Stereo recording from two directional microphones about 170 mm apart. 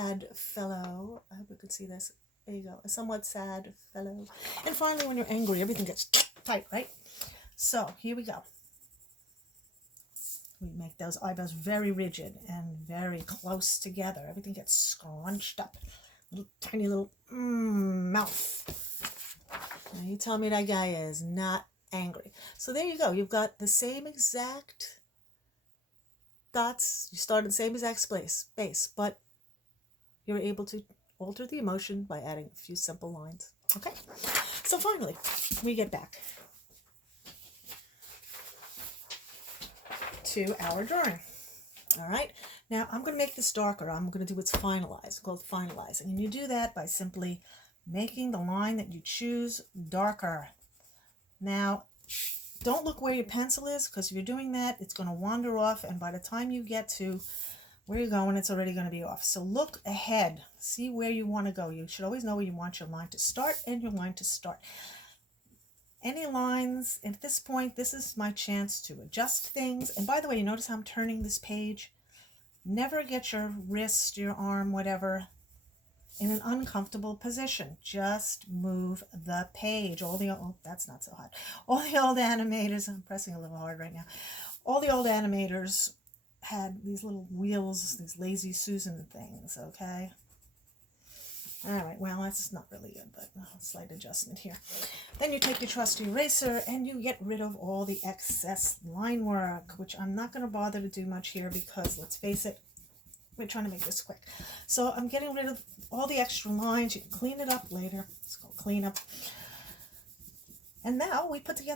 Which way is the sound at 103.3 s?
25° left (ahead or behind).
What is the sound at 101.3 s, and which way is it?
Speech, 25° left (ahead or behind).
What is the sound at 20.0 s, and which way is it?
Speech, 30° left (ahead or behind).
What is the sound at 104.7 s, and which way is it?
Speech, 25° left (ahead or behind).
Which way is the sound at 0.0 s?
20° left (ahead or behind).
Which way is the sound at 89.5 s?
20° left (ahead or behind).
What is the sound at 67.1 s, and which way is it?
Speech, 25° left (ahead or behind).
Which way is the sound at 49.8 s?
15° left (ahead or behind).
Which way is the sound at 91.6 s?
35° left (ahead or behind).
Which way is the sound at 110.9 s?
30° left (ahead or behind).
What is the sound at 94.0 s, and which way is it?
Speech, 25° left (ahead or behind).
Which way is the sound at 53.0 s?
25° left (ahead or behind).